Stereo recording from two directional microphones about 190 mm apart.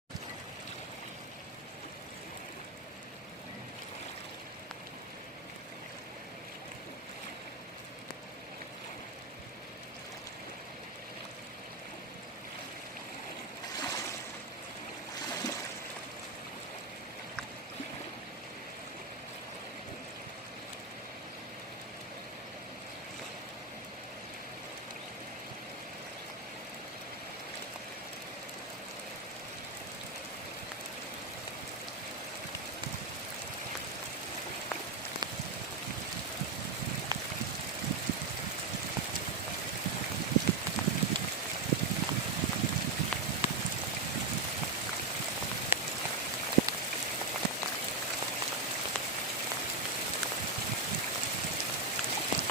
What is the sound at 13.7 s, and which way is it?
Stream, 20° left (ahead or behind).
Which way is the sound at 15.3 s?
20° left (ahead or behind).